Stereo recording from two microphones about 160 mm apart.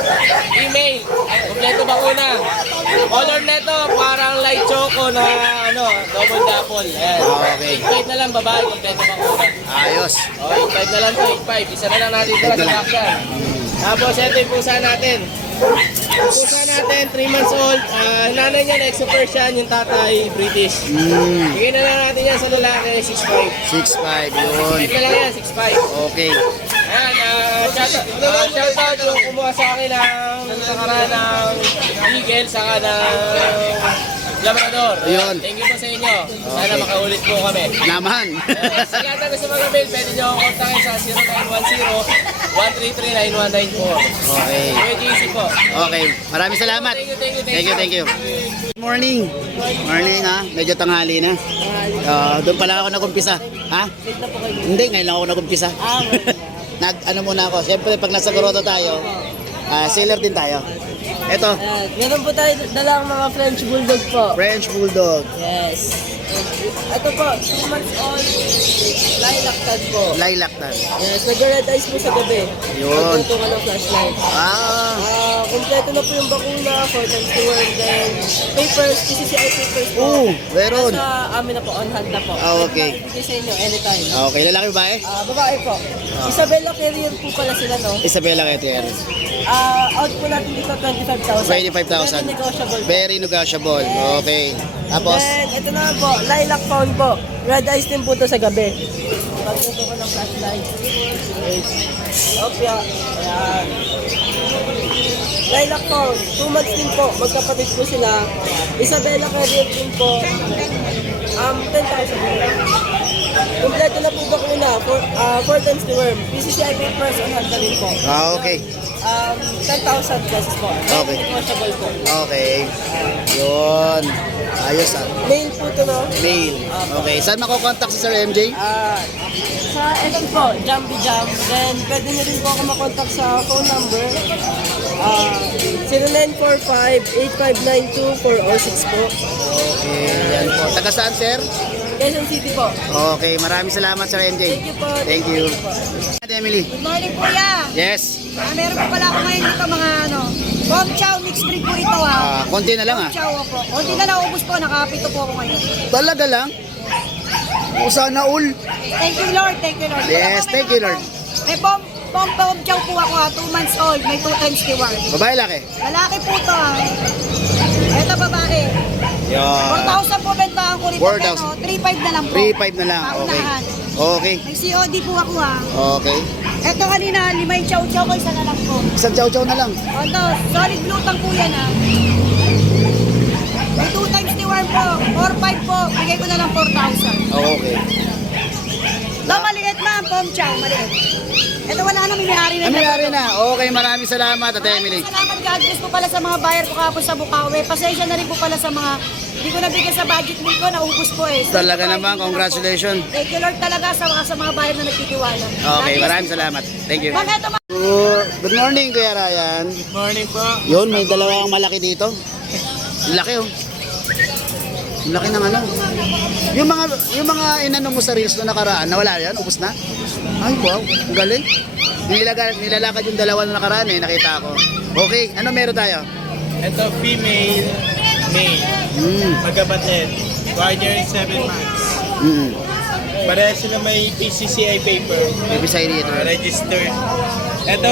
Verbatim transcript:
Email. Kompleto bakuna. Color neto, parang light choco na ano, double double. Ayan. Okay. eight five na lang babae, kompleto bakuna. Ayos. Oh, eight five na lang to, eight five. Isa na lang natin ito sa action. Tapos ito yung pusa natin. Pusa natin, three months old. Uh, nanay niya, ex-Persian, yung tatay, British. Mm. Bigyan na lang natin yan sa lalaki, six five. six five, yun. Bigyan na lang yan, six five. Okay. Ayan, uh, shout, uh, shout out yung kumuha sa akin ng nakaraan ng Eagle, saka ng Labrador. Yun. Thank you po sa inyo. Sana okay. Makaulit po kami. Naman. Uh, sa lahat na gusto mag-avail, pwede nyo akong kontakin sa zero nine one zero, one three three, nine one nine four. Okay. Medyo easy po. Okay. Maraming salamat. Thank you, thank you, thank you. Thank you, thank you. Good morning. Morning ha. Medyo tanghali na. Uh, doon pala ako nag-umpisa. Ha? Hindi, ngayon lang ako nag-umpisa. Nag, ano muna ako. Siyempre, pag nasa Grotto tayo, uh, seller din tayo. Ito. Uh, meron po tayo dalang mga French Bulldog po. French Bulldog. Yes. Ito po, two months old, lilac tan po. Lilac tan. Yes, nag-red eyes po sa gabi. Yun. Pagtutungan ng flashlight. Ah. Uh, kompleto na po yung bakuna, four times to worm, then papers, P C C I papers po. Oo, meron. Nasa amin na po, on hand na po. Ah, okay. Ibigay sa inyo, anytime. Ah, okay, lalaki babae? Ah, uh, babae po. Ah. Isabella Carrier po pala sila, no? Isabella Carrier. Ah, uh, out po natin dito, twenty-five thousand. twenty-five thousand. Very negotiable. Very negotiable. Yes. Okay. Tapos? Then, ito na po, lilac fawn po. Red eyes din po ito sa gabi. Pagtuto ko ng flashlight. Wait. Opya. Ayan. Lilac fawn. two months din po. Magkapatid po sila. Isabella Carrier din po. Um, ten thousand. Kompleto na po bakuna. four, uh, four times the worm. P C C I papers on hand na rin po. Ah, okay. Um, ten thousand pesos po. Okay. Po. Okay. Yun. Ayos ah. Mail po ito, no? Mail. Okay. Saan makokontakt si Sir M J? Ah, uh, sa F B po, Jumpy Jump. Then, pwede nyo rin po ako makontakt sa phone number. Ah, uh, zero nine four five, eight five nine two, four zero six po. Okay. Yan po. Taga saan, sir? Quezon City po. Okay, maraming salamat Sir M J. Thank you po. Thank you. Emily. Good morning kuya. Yes. Ah, meron po pala ako ngayon dito mga ano, Bong Chow mixed breed po ito ah. Ah, konti na lang ah. Bong Chow po. Konti na naubos po, nakapito po ako ngayon. Talaga lang? O sana all. Thank you Lord, thank you Lord. Yes, thank you Lord. May Bong Bong Bong Chow po ako ah, two months old, may two times keyword. Babae laki? Lalaki po ito ah. Ito babae. four thousand po bentahan ko rito. three five na lang po. three five na lang. Okay. Okay. Nag-C O D po ako ha. Okay. Ito kanina, lima yung chow-chow ko, isa na lang po. Isang chow-chow na lang? O ito, solid blue tang po yan ha. May two times ni worm po. four five po. Bigay ko na lang four thousand. Okay. Ito maliit na, pom chow, maliit. Ito wala na, may-ari na. May-ari na. Okay, maraming salamat at Emily. Salamat, God bless po pala sa mga buyer ko kahapon sa Bukawi. Pasensya na rin po pala sa mga hindi ko nabigyan sa budget mo ko, naubos po eh. So, talaga naman, congratulations. Thank you Lord talaga sa, sa mga buyer na nagtitiwala. Okay, maraming salamat. Thank you. Uh, good morning, Kuya Ryan. Good morning po. Yun, may dalawang malaki dito. Laki oh. Laki ng ano. Yung mga yung mga inano mo sa reels na nakaraan, nawala yan? Ubus na? Ay, wow. Ang galing. Nilaga, nilalakad yung dalawa na nakaraan eh, nakita ko. Okay, ano meron tayo? Ito, female, male. Mm. Magkapatid. one year and seven months. Mm. Parehas sila may P C C I paper. Maybe sa registered. Ito,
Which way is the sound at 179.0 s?
20° right (ahead or behind).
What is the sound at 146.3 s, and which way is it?
Speech, 20° right (ahead or behind).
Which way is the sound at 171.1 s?
30° right (ahead or behind).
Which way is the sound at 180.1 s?
10° right (ahead or behind).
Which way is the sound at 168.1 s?
5° right (ahead or behind).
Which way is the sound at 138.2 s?
70° right (ahead or behind).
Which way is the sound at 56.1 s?
30° right (ahead or behind).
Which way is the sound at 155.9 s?
25° right (ahead or behind).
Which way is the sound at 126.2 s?
40° right (ahead or behind).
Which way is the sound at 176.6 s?
20° right (ahead or behind).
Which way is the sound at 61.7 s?
30° right (ahead or behind).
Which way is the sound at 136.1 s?
65° right (ahead or behind).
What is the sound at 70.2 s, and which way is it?
Speech, 20° right (ahead or behind).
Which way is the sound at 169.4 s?
10° right (ahead or behind).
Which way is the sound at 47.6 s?
Centre (ahead or behind).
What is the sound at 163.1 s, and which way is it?
Speech, 10° right (ahead or behind).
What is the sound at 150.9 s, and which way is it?
Speech, 20° right (ahead or behind).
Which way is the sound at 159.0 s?
10° right (ahead or behind).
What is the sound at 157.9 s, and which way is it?
Speech, 25° right (ahead or behind).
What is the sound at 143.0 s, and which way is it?
Speech, 20° right (ahead or behind).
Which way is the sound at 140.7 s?
5° right (ahead or behind).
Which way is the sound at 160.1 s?
20° right (ahead or behind).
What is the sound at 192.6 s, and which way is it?
Speech, 10° right (ahead or behind).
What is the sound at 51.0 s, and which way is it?
Speech, 50° right (ahead or behind).